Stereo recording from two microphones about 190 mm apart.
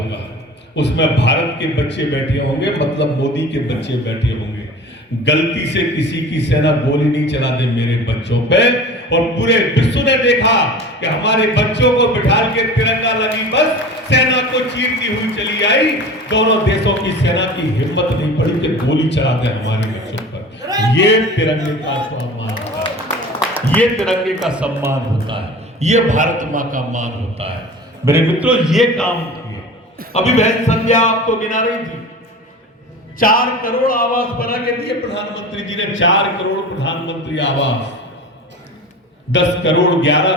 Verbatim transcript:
उसमें भारत के बच्चे बैठे होंगे, मतलब मोदी के बच्चे बैठे होंगे। गलती से किसी की सेना गोली नहीं चला दे मेरे बच्चों पे। और पूरे विश्व ने देखा कि हमारे बच्चों को बिठा के तिरंगा लगी बस सेना को चीरती हुई चली आई। दोनों देशों की सेना की हिम्मत नहीं पड़ी कि गोली चला दे हमारे बच्चों पर। ये तिरंगे का सम्मान होता है, ये तिरंगे का सम्मान होता है, ये भारत माँ का मान होता है। मेरे मित्रों, ये काम किए। अभी बहन संध्या आपको गिना रही थी, चार करोड़ आवास बना के दिए प्रधानमंत्री जी ने। चार करोड़ प्रधानमंत्री आवास, दस करोड़ ग्यारह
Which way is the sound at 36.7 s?
70° left (ahead or behind).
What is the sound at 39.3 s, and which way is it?
A man's voice, 70° left (ahead or behind).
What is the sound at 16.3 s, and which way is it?
Speech, 70° left (ahead or behind).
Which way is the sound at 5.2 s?
70° left (ahead or behind).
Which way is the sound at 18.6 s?
70° left (ahead or behind).